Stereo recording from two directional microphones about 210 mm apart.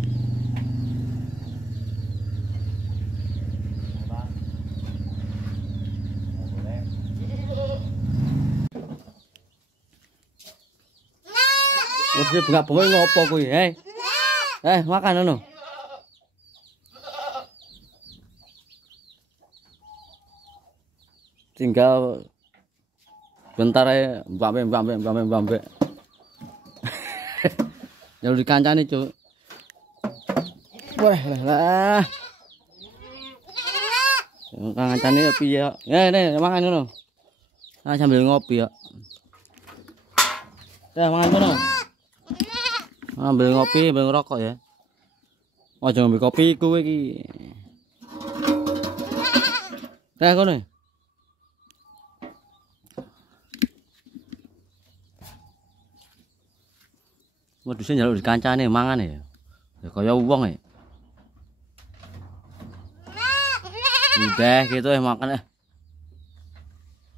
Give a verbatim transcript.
Wis bengak bengok ngopo kuwi, hei. Eh, makan ono. Tinggal bentar ae mbambe mbambe mbambe mbambe. Nyalu dikancani, Cuk. Wah, lah. Kancane piye kok. Ya, nih, makan ngono. Nah, sambil ngopi ya. Dah makan ngono. Ambil ngopi, ambil ngerokok ya. Oh, jangan ambil kopi ku iki. Dah kono. Wedhuse njaluk dikancane mangan ya. Ya kaya wong ya. Udah gitu ya makan ya.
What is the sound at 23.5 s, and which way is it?
Speech, 10° right (ahead or behind).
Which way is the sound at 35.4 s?
5° left (ahead or behind).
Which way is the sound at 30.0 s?
5° right (ahead or behind).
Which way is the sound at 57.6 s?
Centre (ahead or behind).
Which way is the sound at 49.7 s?
25° right (ahead or behind).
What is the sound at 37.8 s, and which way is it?
Speech, 35° right (ahead or behind).